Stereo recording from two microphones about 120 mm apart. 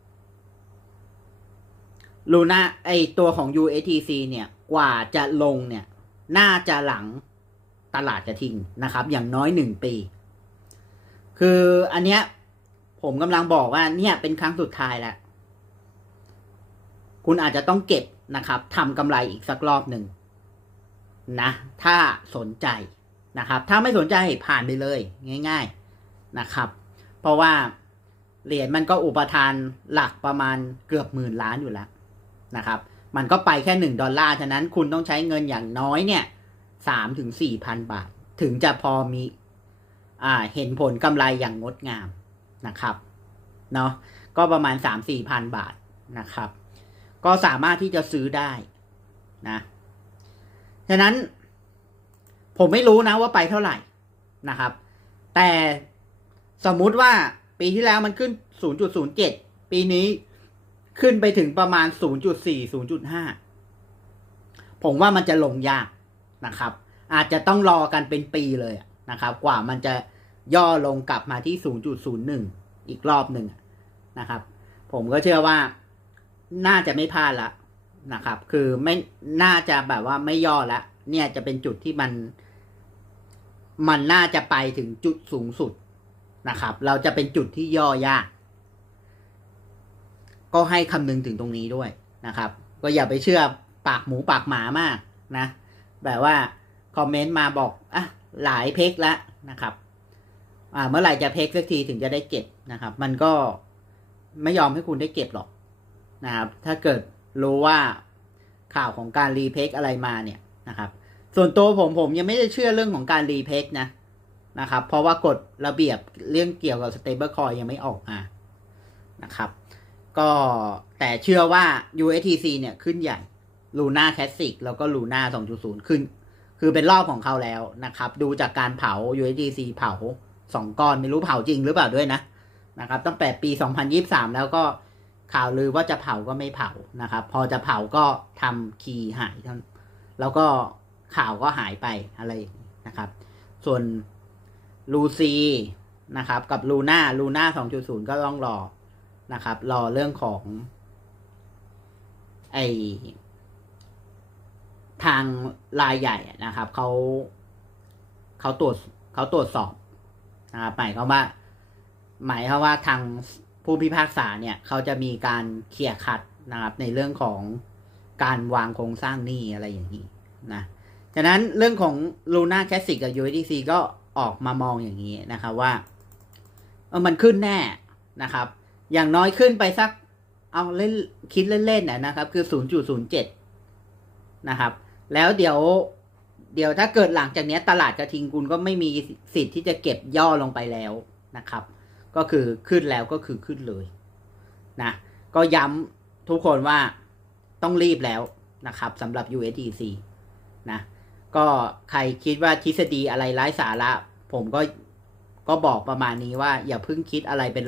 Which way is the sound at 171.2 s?
5° right (ahead or behind).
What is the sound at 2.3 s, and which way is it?
Speech, 15° right (ahead or behind).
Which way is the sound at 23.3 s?
10° right (ahead or behind).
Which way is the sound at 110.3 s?
10° right (ahead or behind).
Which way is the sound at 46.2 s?
10° right (ahead or behind).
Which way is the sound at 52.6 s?
10° right (ahead or behind).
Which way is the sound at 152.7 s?
55° right (ahead or behind).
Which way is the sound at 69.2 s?
10° right (ahead or behind).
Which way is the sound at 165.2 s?
10° right (ahead or behind).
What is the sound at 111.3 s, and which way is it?
Speech, 10° right (ahead or behind).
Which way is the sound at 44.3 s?
10° right (ahead or behind).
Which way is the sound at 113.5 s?
10° right (ahead or behind).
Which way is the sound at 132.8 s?
15° right (ahead or behind).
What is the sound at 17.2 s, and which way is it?
Speech, 15° right (ahead or behind).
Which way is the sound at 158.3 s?
15° right (ahead or behind).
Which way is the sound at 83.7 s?
10° right (ahead or behind).